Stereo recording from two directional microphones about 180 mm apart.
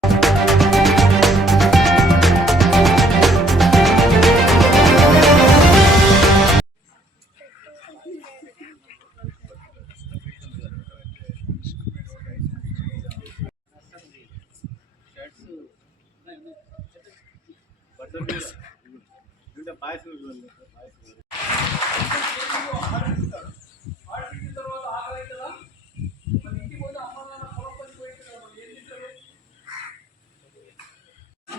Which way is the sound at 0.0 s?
Centre (ahead or behind).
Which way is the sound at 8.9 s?
35° left (ahead or behind).